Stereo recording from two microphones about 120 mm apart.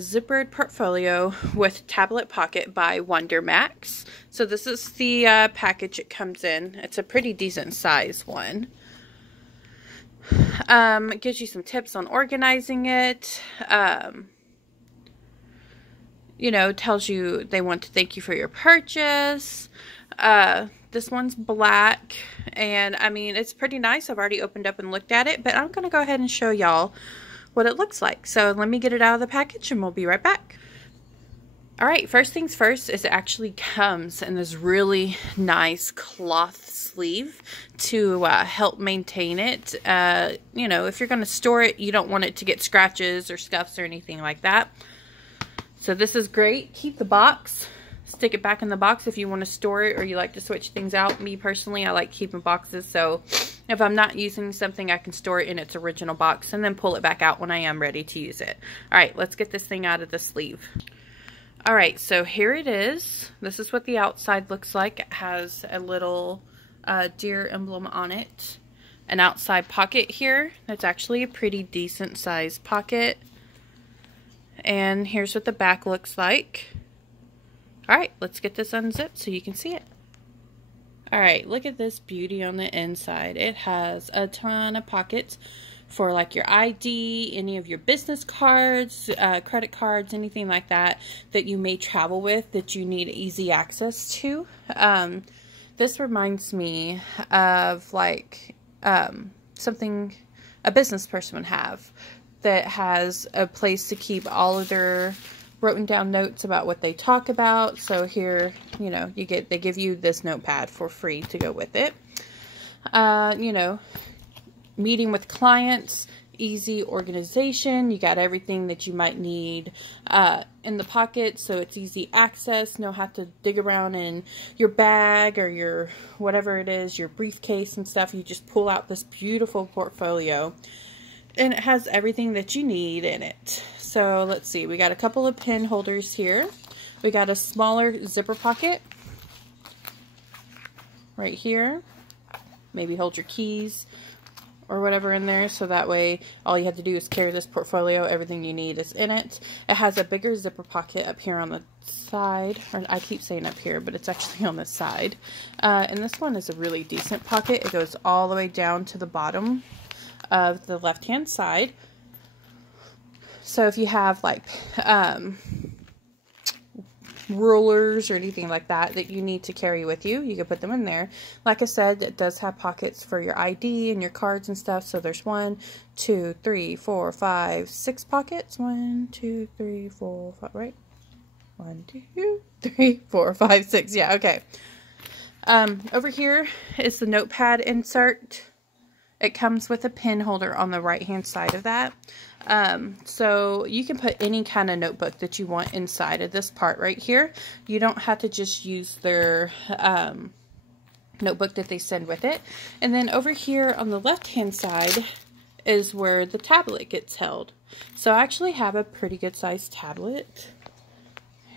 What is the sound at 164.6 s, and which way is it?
Speech, 35° right (ahead or behind).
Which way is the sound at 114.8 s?
40° right (ahead or behind).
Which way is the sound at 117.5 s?
40° right (ahead or behind).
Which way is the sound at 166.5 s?
25° right (ahead or behind).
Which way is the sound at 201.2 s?
45° right (ahead or behind).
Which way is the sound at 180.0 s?
5° right (ahead or behind).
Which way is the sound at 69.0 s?
10° right (ahead or behind).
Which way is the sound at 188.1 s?
25° right (ahead or behind).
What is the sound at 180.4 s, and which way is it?
Speech, 25° right (ahead or behind).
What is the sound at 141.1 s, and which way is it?
Speech, 45° right (ahead or behind).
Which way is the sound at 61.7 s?
Centre (ahead or behind).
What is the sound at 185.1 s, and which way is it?
Speech, 35° right (ahead or behind).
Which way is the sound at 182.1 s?
35° right (ahead or behind).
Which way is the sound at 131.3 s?
75° right (ahead or behind).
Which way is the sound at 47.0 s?
25° right (ahead or behind).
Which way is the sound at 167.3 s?
30° right (ahead or behind).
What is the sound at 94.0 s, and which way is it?
A woman's voice, 25° right (ahead or behind).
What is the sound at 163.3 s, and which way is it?
A woman's voice, 30° right (ahead or behind).